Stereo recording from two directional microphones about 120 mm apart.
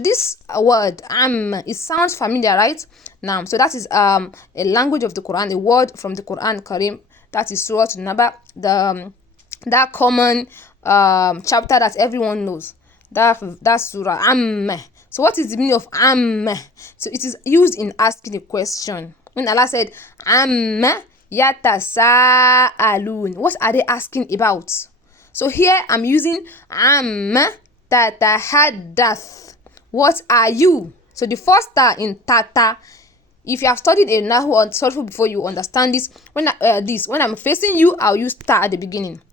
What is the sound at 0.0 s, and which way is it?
Speech, 20° left (ahead or behind).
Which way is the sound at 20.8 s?
20° left (ahead or behind).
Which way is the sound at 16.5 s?
25° left (ahead or behind).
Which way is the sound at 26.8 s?
25° left (ahead or behind).